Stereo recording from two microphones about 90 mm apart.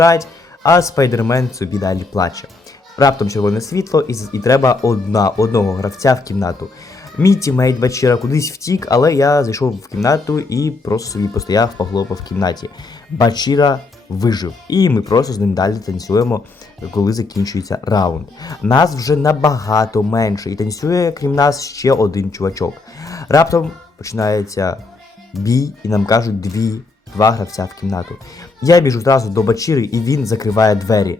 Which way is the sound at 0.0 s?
35° left (ahead or behind).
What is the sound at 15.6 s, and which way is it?
Speech, 45° left (ahead or behind).